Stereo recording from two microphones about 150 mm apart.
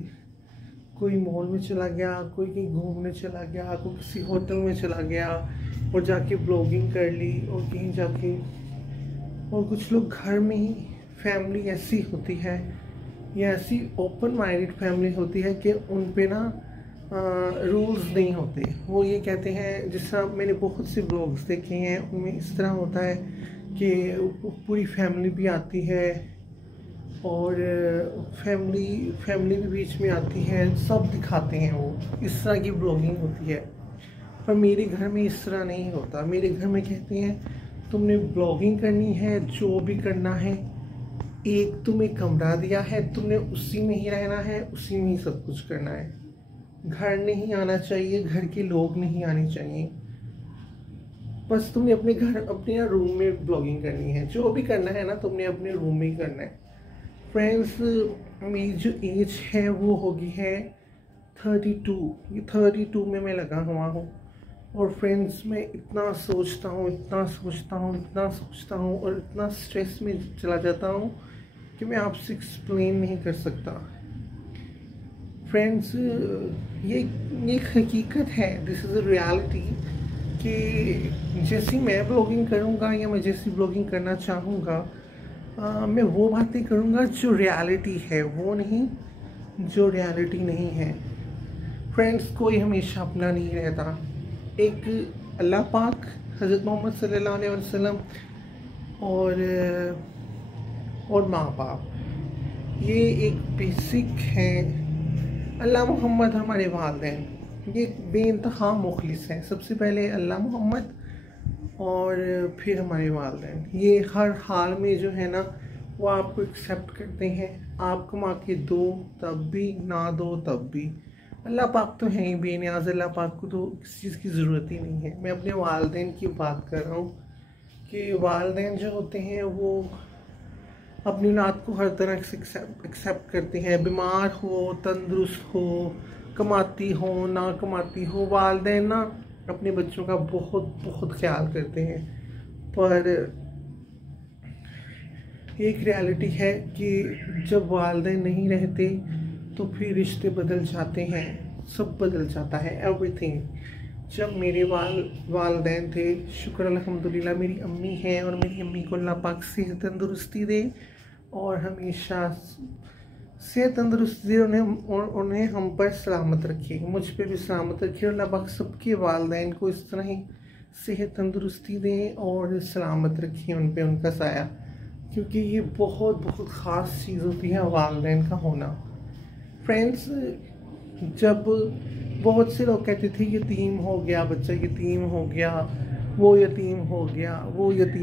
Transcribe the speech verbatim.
कोई मॉल में चला गया, कोई कहीं घूमने चला गया, कोई किसी होटल में चला गया और जाके ब्लॉगिंग कर ली, और कहीं जाके, और कुछ लोग घर में ही, फैमिली ऐसी होती है, या ऐसी ओपन माइंडेड फैमिली होती है कि उन पे ना रूल्स नहीं होते। वो ये कहते हैं, जिस तरह मैंने बहुत से ब्लॉग्स देखे हैं उनमें इस तरह होता है कि पूरी फैमिली भी आती है और फैमिली फैमिली भी बीच में आती है, सब दिखाते हैं, वो इस तरह की ब्लॉगिंग होती है। पर मेरे घर में इस तरह नहीं होता। मेरे घर में कहते हैं तुमने ब्लॉगिंग करनी है, जो भी करना है, एक तुम्हें कमरा दिया है, तुमने उसी में ही रहना है, उसी में ही सब कुछ करना है। घर नहीं आना चाहिए, घर के लोग नहीं आने चाहिए, बस तुमने अपने घर अपने रूम में ब्लॉगिंग करनी है। जो भी करना है ना तुमने अपने रूम में ही करना है। फ्रेंड्स, मेरी जो एज है वो होगी है थर्टी टू, ये थर्टी टू में मैं लगा हुआ हूँ। और फ्रेंड्स, मैं इतना सोचता हूँ इतना सोचता हूँ इतना सोचता हूँ और इतना स्ट्रेस में चला जाता हूँ कि मैं आपसे एक्सप्लेन नहीं कर सकता। फ्रेंड्स, ये एक हकीकत है, दिस इज़ अ रियलिटी, कि जैसी मैं ब्लॉगिंग करूँगा या मैं जैसी ब्लॉगिंग करना चाहूँगा, मैं वो बातें करूँगा जो रियलिटी है, वो नहीं जो रियलिटी नहीं है। फ्रेंड्स, कोई हमेशा अपना नहीं रहता। एक अल्लाह पाक, हज़रत मोहम्मद सल्लल्लाहु अलैहि वसल्लम और और माँ बाप, ये एक बेसिक है। अल्लाह मोहम्मद हमारे वालिदैन, ये बेइंतहा मुखलिस हैं। सबसे पहले अल्लाह मोहम्मद और फिर हमारे वालिदैन। ये हर हाल में जो है ना वो आपको एक्सेप्ट करते हैं। आप कमा के दो तब भी, ना दो तब भी। अल्लाह पाक तो है ही बेनियाज़, अल्लाह पाक को तो किसी चीज़ की ज़रूरत ही नहीं है। मैं अपने वालिदैन की बात कर रहा हूँ कि वालिदैन जो होते हैं वो अपनी औलाद को हर तरह से एक्सेप्ट करते हैं। बीमार हो, तंदुरुस्त हो, कमाती हो, ना कमाती हो, वालिदैन ना अपने बच्चों का बहुत बहुत ख्याल करते हैं। पर एक रियलिटी है कि जब वालिदैन नहीं रहते तो फिर रिश्ते बदल जाते हैं, सब बदल जाता है, एवरीथिंग। जब मेरे वाल वालिदैन थे, शुक्र अल्हम्दुलिल्लाह मेरी अम्मी हैं, और मेरी अम्मी को अल्लाह पाक से तंदुरुस्ती दे और हमेशा से तंदुरुस्ती दे, उन्हें और उन्हें हम पर सलामत रखे, मुझ पे भी सलामत रखे। अल्लाह पाक सबके वालिदैन को इस तरह ही सेहत तंदुरुस्ती दें और सलामत रखें उन पे उनका साया, क्योंकि ये बहुत बहुत ख़ास चीज़ होती है वालिदैन का होना। फ्रेंड्स, जब बहुत से लोग कहते थे यतीम हो गया बच्चा, यतीम हो गया, वो यतीम हो गया, वो यतीम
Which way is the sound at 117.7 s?
15° left (ahead or behind).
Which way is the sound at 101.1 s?
10° left (ahead or behind).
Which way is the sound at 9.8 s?
20° left (ahead or behind).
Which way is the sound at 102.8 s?
10° left (ahead or behind).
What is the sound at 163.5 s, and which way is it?
Speech, 20° left (ahead or behind).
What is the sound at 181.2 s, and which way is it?
Speech, 20° left (ahead or behind).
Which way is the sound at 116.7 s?
10° left (ahead or behind).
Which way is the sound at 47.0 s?
10° left (ahead or behind).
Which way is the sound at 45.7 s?
5° left (ahead or behind).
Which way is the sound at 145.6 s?
15° left (ahead or behind).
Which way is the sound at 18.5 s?
Centre (ahead or behind).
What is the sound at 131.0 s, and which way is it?
Speech, 10° left (ahead or behind).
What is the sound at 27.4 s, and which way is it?
Speech, 10° left (ahead or behind).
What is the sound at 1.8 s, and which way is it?
Speech, 15° left (ahead or behind).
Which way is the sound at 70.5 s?
10° left (ahead or behind).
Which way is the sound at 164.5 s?
20° left (ahead or behind).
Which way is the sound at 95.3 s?
15° left (ahead or behind).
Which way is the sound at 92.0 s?
15° left (ahead or behind).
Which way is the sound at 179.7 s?
15° left (ahead or behind).